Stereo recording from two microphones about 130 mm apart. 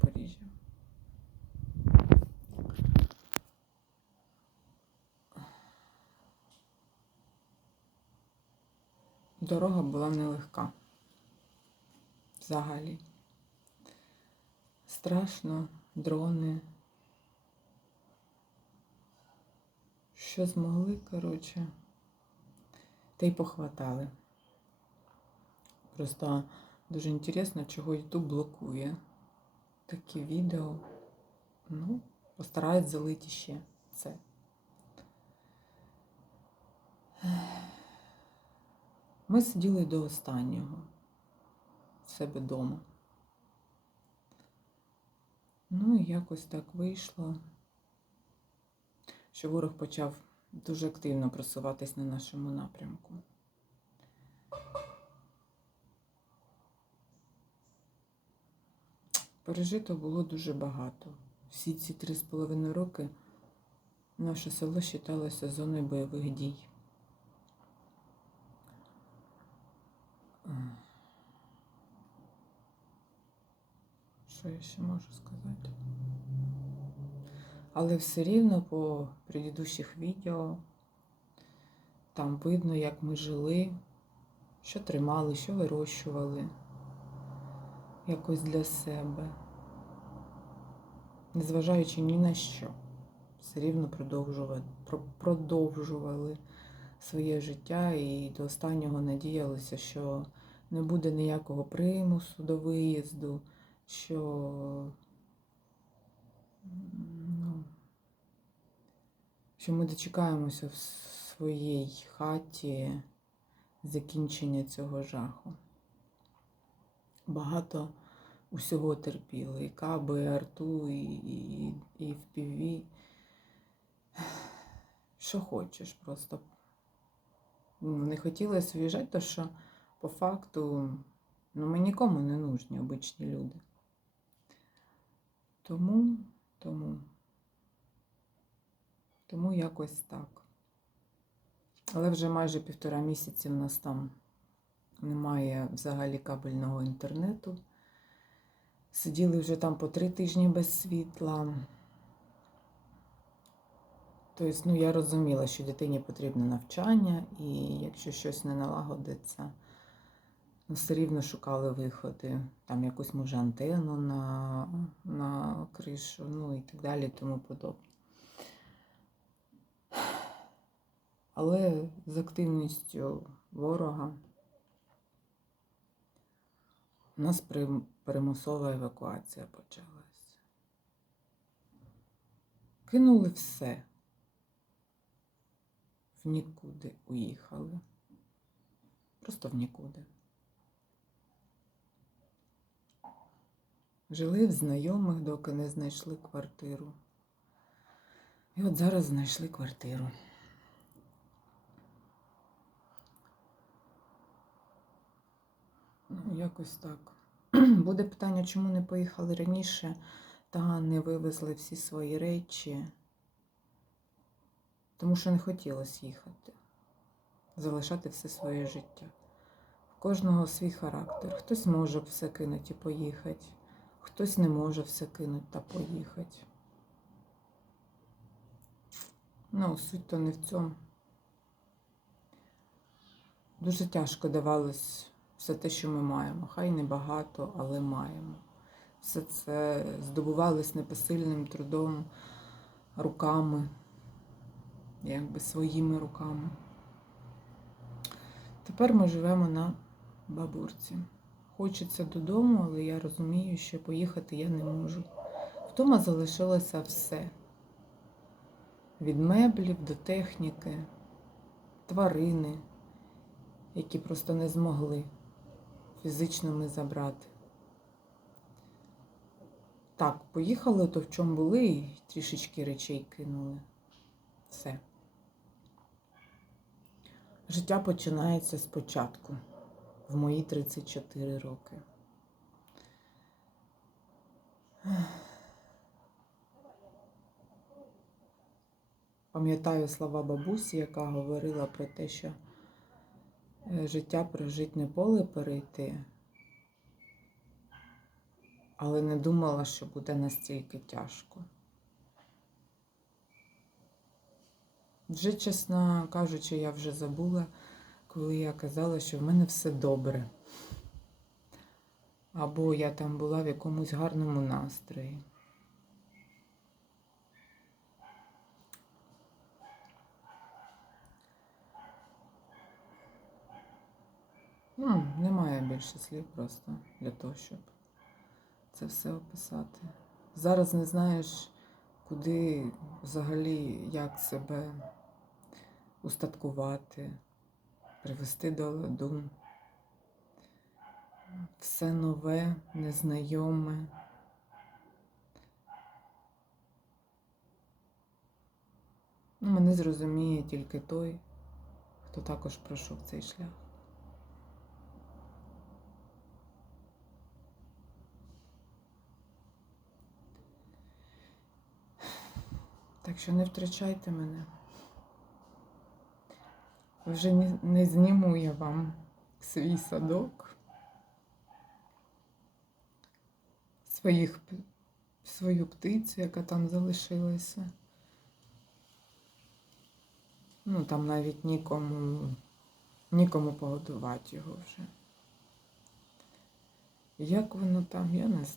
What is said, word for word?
Запоріжжя. Дорога була нелегка. Взагалі. Страшно, дрони. Що змогли, коротше, та й похватали. Просто дуже інтересно, чого YouTube блокує такі відео. Ну, постараюсь залити ще це. Ми сиділи до останнього в себе вдома. Ну і якось так вийшло, що ворог почав дуже активно просуватись на нашому напрямку. Пережито було дуже багато. Всі ці три з половиною роки наше село вважалося зоною бойових дій. Що я ще можу сказати? Але все рівно по предыдущих відео там видно, як ми жили, що тримали, що вирощували якось для себе. Незважаючи ні на що, все рівно продовжували, продовжували своє життя і до останнього надіялися, що не буде ніякого примусу до виїзду, що, ну, що ми дочекаємося в своїй хаті закінчення цього жаху. Багато усього терпіли, і каби, і арту, і, і, і в піві. Що хочеш просто. Не хотілося виїжджати, тому що по факту, ну, ми нікому не нужні, обичні люди. Тому, тому, тому якось так. Але вже майже півтора місяці в нас там немає взагалі кабельного інтернету. Сиділи вже там по три тижні без світла. Тобто, ну, я розуміла, що дитині потрібне навчання, і якщо щось не налагодиться, ну, все рівно шукали виходи. Там якусь, може, антенну на, на кришу, ну і так далі, і тому подобне. Але з активністю ворога у нас примусова евакуація почалась. Кинули все. В нікуди уїхали. Просто в нікуди. Жили в знайомих, доки не знайшли квартиру. І от зараз знайшли квартиру. Ну, якось так. Буде питання, чому не поїхали раніше та не вивезли всі свої речі. Тому що не хотілося їхати, залишати все своє життя. У кожного свій характер. Хтось може все кинути і поїхати, хтось не може все кинути та поїхати. Ну, суть то не в цьому. Дуже тяжко давалось все те, що ми маємо. Хай не багато, але маємо. Все це здобувалось непосильним трудом, руками, якби своїми руками. Тепер ми живемо на бабурці. Хочеться додому, але я розумію, що поїхати я не можу. Вдома залишилося все. Від меблів до техніки, тварини, які просто не змогли фізично ми забрати. Так, поїхали, то в чому були, і трішечки речей кинули. Все. Життя починається спочатку, в мої тридцять чотири роки. Пам'ятаю слова бабусі, яка говорила про те, що життя прожить не поле перейти, але не думала, що буде настільки тяжко. Вже, чесно кажучи, я вже забула, коли я казала, що в мене все добре. Або я там була в якомусь гарному настрої. Ну, немає більше слів просто для того, щоб це все описати. Зараз не знаєш, куди взагалі, як себе устаткувати, привести до ладу. Все нове, незнайоме. Ну, мене зрозуміє тільки той, хто також пройшов цей шлях. Так що не втрачайте мене. Вже не, не зніму я вам свій садок, своїх, свою птицю, яка там залишилася. Ну, там навіть нікому, нікому погодувати його вже. Як воно там, я не знаю.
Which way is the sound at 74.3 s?
30° left (ahead or behind).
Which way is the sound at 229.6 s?
25° left (ahead or behind).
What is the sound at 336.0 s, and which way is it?
Speech, 30° left (ahead or behind).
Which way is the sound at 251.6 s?
25° left (ahead or behind).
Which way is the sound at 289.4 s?
25° left (ahead or behind).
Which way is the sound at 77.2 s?
30° left (ahead or behind).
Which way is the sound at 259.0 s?
25° left (ahead or behind).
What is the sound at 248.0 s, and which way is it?
Speech, 25° left (ahead or behind).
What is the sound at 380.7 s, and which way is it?
Speech, 25° left (ahead or behind).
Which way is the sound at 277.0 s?
30° left (ahead or behind).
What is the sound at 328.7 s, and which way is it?
Speech, 30° left (ahead or behind).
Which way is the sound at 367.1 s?
25° left (ahead or behind).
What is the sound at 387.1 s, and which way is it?
Speech, 20° left (ahead or behind).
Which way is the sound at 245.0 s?
30° left (ahead or behind).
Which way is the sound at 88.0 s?
30° left (ahead or behind).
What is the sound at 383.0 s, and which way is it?
Speech, 25° left (ahead or behind).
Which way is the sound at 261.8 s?
30° left (ahead or behind).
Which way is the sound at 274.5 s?
30° left (ahead or behind).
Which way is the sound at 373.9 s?
25° left (ahead or behind).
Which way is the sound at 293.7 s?
25° left (ahead or behind).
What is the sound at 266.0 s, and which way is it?
Speech, 25° left (ahead or behind).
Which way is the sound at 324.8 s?
30° left (ahead or behind).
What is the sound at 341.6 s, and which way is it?
Speech, 25° left (ahead or behind).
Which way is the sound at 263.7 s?
25° left (ahead or behind).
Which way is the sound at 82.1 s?
30° left (ahead or behind).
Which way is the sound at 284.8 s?
25° left (ahead or behind).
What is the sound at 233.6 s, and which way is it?
Speech, 30° left (ahead or behind).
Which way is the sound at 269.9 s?
25° left (ahead or behind).